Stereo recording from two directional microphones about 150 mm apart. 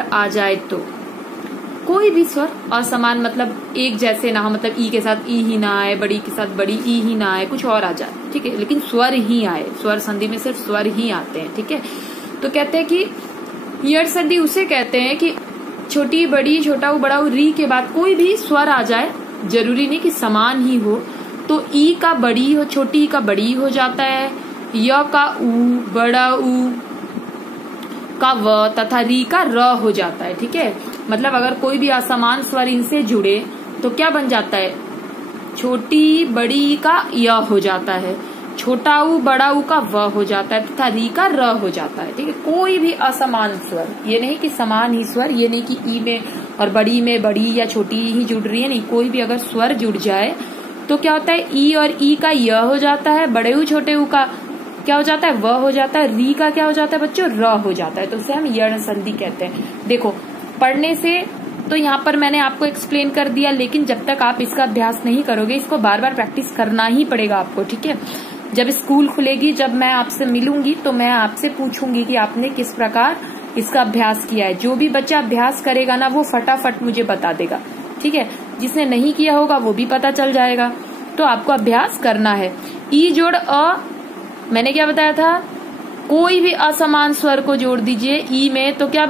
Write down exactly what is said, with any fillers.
आ जाए तो कोई भी स्वर असमान मतलब एक जैसे ना हो, मतलब ई के साथ ई ही ना आए, बड़ी के साथ बड़ी ई ही ना आए, कुछ और आ जाए, ठीक है, लेकिन स्वर ही आए। स्वर संधि में सिर्फ स्वर ही आते हैं, ठीक है। तो कहते हैं कि यड़ संधि उसे कहते हैं कि छोटी बड़ी छोटा बड़ा री के बाद कोई भी स्वर आ जाए, जरूरी नहीं कि समान ही हो, तो ई का बड़ी हो, छोटी का बड़ी हो जाता है, य का ऊ, बड़ा ऊ का व तथा री का र हो जाता है, ठीक है। मतलब अगर कोई भी असमान स्वर इनसे जुड़े तो क्या बन जाता है, छोटी बड़ी का य हो जाता है, छोटा ऊ बड़ा ऊ का व हो जाता है तथा री का र हो जाता है, ठीक है। कोई भी असमान स्वर, ये नहीं कि समान ही स्वर, ये नहीं कि ई में और बड़ी में बड़ी या छोटी ही जुड़ रही है, नहीं, कोई भी अगर स्वर जुड़ जाए तो क्या होता है, ई और ई का य हो जाता है, बड़े ऊ छोटे ऊ का क्या हो जाता है, व हो जाता है, री का क्या हो जाता है बच्चों, र हो जाता है, तो उसे हम यण संधि कहते हैं। देखो पढ़ने से तो यहाँ पर मैंने आपको एक्सप्लेन कर दिया, लेकिन जब तक आप इसका अभ्यास नहीं करोगे, इसको बार बार प्रैक्टिस करना ही पड़ेगा आपको, ठीक है। जब स्कूल खुलेगी, जब मैं आपसे मिलूंगी तो मैं आपसे पूछूंगी कि आपने किस प्रकार इसका अभ्यास किया है। जो भी बच्चा अभ्यास करेगा ना वो फटाफट मुझे बता देगा, ठीक है। जिसने नहीं किया होगा वो भी पता चल जाएगा, तो आपको अभ्यास करना है। ई जोड़ अ, मैंने क्या बताया था, कोई भी असमान स्वर को जोड़ दीजिए ई में तो क्या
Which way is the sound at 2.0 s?
Centre (ahead or behind).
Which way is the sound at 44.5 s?
15° left (ahead or behind).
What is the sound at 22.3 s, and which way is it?
A woman's voice, 5° left (ahead or behind).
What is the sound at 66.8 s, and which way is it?
A woman's voice, 10° left (ahead or behind).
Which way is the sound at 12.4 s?
5° left (ahead or behind).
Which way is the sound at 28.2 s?
Centre (ahead or behind).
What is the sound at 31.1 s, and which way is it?
A woman's voice, 10° left (ahead or behind).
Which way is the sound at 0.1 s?
Centre (ahead or behind).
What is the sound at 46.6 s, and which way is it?
A woman's voice, 15° left (ahead or behind).